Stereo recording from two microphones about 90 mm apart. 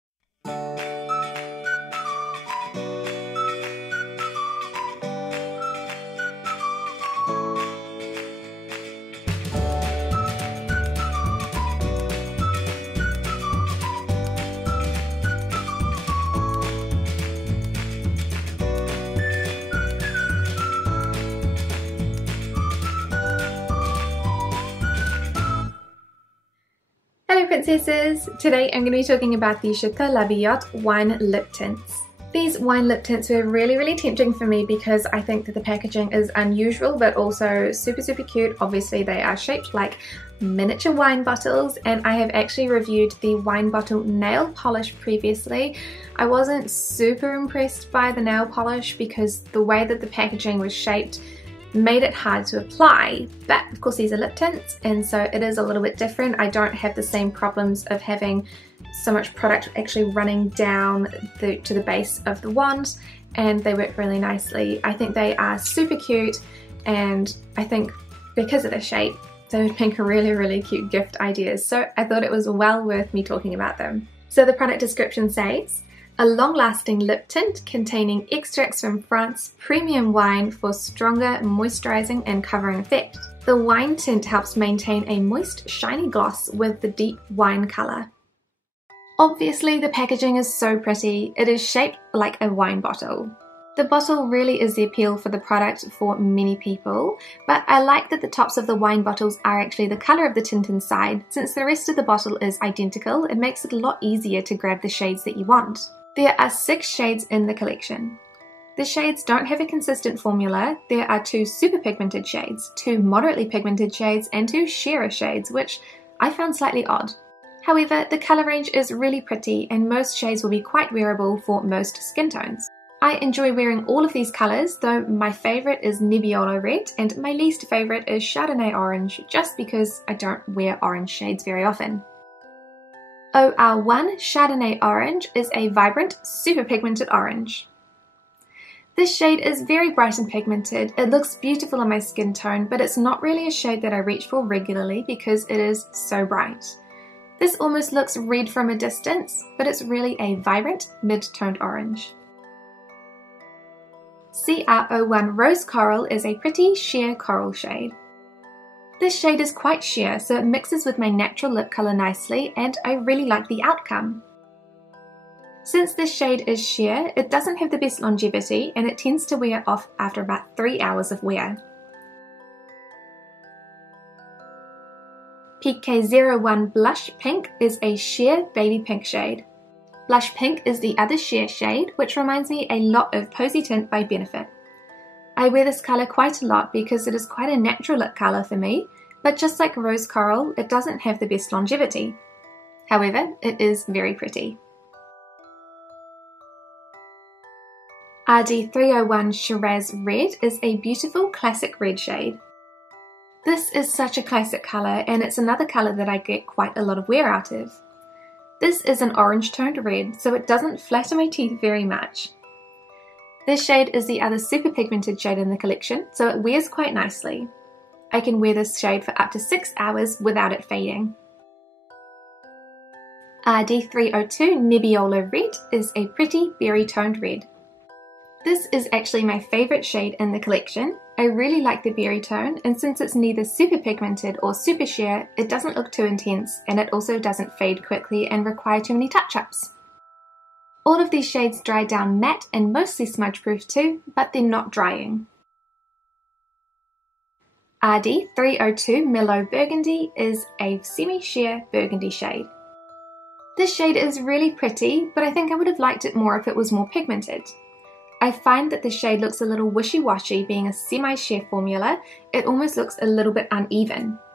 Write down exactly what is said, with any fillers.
Princesses! Today I'm going to be talking about the Chateau Labillotte wine lip tints. These wine lip tints were really really tempting for me because I think that the packaging is unusual but also super super cute. Obviously they are shaped like miniature wine bottles, and I have actually reviewed the wine bottle nail polish previously. I wasn't super impressed by the nail polish because the way that the packaging was shaped made it hard to apply, but of course these are lip tints and so it is a little bit different. I don't have the same problems of having so much product actually running down the, to the base of the wand, and they work really nicely. I think they are super cute, and I think because of the shape they would make really really cute gift ideas, so I thought it was well worth me talking about them. So the product description says, a long-lasting lip tint containing extracts from France premium wine for stronger moisturizing and covering effect. The wine tint helps maintain a moist, shiny gloss with the deep wine color. Obviously, the packaging is so pretty. It is shaped like a wine bottle. The bottle really is the appeal for the product for many people, but I like that the tops of the wine bottles are actually the colour of the tint inside. Since the rest of the bottle is identical, it makes it a lot easier to grab the shades that you want. There are six shades in the collection. The shades don't have a consistent formula. There are two super pigmented shades, two moderately pigmented shades, and two sheerer shades, which I found slightly odd. However, the colour range is really pretty and most shades will be quite wearable for most skin tones. I enjoy wearing all of these colours, though my favourite is Nebbiolo Red and my least favourite is Chardonnay Orange, just because I don't wear orange shades very often. O R one Chardonnay Orange is a vibrant, super pigmented orange. This shade is very bright and pigmented. It looks beautiful on my skin tone, but it's not really a shade that I reach for regularly because it is so bright. This almost looks red from a distance, but it's really a vibrant, mid-toned orange. C R O one Rose Coral is a pretty sheer coral shade. This shade is quite sheer, so it mixes with my natural lip colour nicely, and I really like the outcome. Since this shade is sheer, it doesn't have the best longevity and it tends to wear off after about three hours of wear. P K zero one Blush Pink is a sheer baby pink shade. Blush Pink is the other sheer shade, which reminds me a lot of Posy Tint by Benefit. I wear this colour quite a lot because it is quite a natural lip colour for me, but just like Rose Coral, it doesn't have the best longevity. However, it is very pretty. R D three oh one Shiraz Red is a beautiful classic red shade. This is such a classic colour, and it's another colour that I get quite a lot of wear out of. This is an orange toned red, so it doesn't flatter my teeth very much. This shade is the other super pigmented shade in the collection, so it wears quite nicely. I can wear this shade for up to six hours without it fading. R D three oh two Nebbiolo Red is a pretty berry toned red. This is actually my favourite shade in the collection. I really like the berry tone, and since it's neither super pigmented or super sheer, it doesn't look too intense, and it also doesn't fade quickly and require too many touch-ups. All of these shades dry down matte and mostly smudge proof too, but they're not drying. R D three oh two Mellow Burgundy is a semi-sheer burgundy shade. This shade is really pretty, but I think I would have liked it more if it was more pigmented. I find that the shade looks a little wishy-washy being a semi-sheer formula. It almost looks a little bit uneven.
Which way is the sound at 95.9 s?
30° left (ahead or behind).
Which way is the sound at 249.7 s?
5° left (ahead or behind).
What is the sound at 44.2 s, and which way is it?
Speech, centre (ahead or behind).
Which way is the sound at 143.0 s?
15° right (ahead or behind).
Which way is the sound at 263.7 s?
5° left (ahead or behind).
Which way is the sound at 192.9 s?
5° left (ahead or behind).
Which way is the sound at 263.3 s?
5° left (ahead or behind).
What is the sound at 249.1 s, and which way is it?
Speech, 5° left (ahead or behind).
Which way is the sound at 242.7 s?
5° left (ahead or behind).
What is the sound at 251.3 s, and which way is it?
Speech, 15° right (ahead or behind).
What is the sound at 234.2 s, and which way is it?
A woman's voice, 10° right (ahead or behind).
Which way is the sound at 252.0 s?
Centre (ahead or behind).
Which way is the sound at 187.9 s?
20° right (ahead or behind).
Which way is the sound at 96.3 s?
5° left (ahead or behind).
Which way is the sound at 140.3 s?
Centre (ahead or behind).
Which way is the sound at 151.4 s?
15° right (ahead or behind).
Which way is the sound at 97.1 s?
Centre (ahead or behind).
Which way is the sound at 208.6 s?
Centre (ahead or behind).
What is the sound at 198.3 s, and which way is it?
Speech, 5° left (ahead or behind).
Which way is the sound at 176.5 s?
10° left (ahead or behind).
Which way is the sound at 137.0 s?
10° right (ahead or behind).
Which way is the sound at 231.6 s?
Centre (ahead or behind).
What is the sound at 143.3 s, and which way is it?
A woman's voice, centre (ahead or behind).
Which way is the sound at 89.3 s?
Centre (ahead or behind).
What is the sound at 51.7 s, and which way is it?
Speech, centre (ahead or behind).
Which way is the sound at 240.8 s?
5° left (ahead or behind).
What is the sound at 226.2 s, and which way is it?
A woman's voice, centre (ahead or behind).